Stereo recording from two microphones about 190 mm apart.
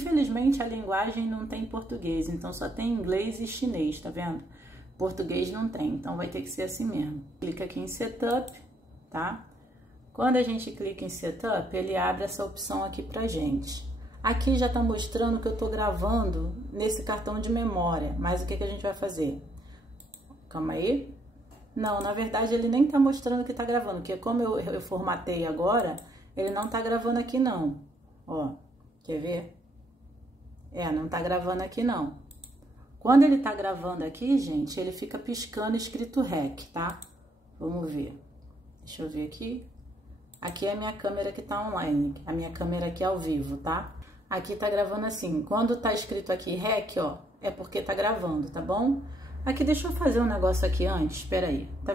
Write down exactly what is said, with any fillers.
Infelizmente a linguagem não tem português, então só tem inglês e chinês, tá vendo? Português não tem, então vai ter que ser assim mesmo. Clica aqui em Setup, tá? Quando a gente clica em Setup, ele abre essa opção aqui pra gente. Aqui já tá mostrando que eu tô gravando nesse cartão de memória, mas o que que a gente vai fazer? Calma aí. Não, na verdade ele nem tá mostrando que tá gravando, porque como eu, eu formatei agora, ele não tá gravando aqui não. Ó, quer ver? É, não tá gravando aqui não. Quando ele tá gravando aqui, gente, ele fica piscando escrito REC, tá? Vamos ver. Deixa eu ver aqui. Aqui é a minha câmera que tá online, a minha câmera aqui ao vivo, tá? Aqui tá gravando assim. Quando tá escrito aqui REC, ó, é porque tá gravando, tá bom? Aqui, deixa eu fazer um negócio aqui antes, espera aí. Tá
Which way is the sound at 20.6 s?
20° right (ahead or behind).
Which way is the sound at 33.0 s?
15° right (ahead or behind).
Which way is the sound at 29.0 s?
20° right (ahead or behind).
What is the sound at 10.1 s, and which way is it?
A woman's voice, 10° right (ahead or behind).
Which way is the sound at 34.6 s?
20° right (ahead or behind).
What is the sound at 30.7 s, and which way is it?
A woman's voice, 20° right (ahead or behind).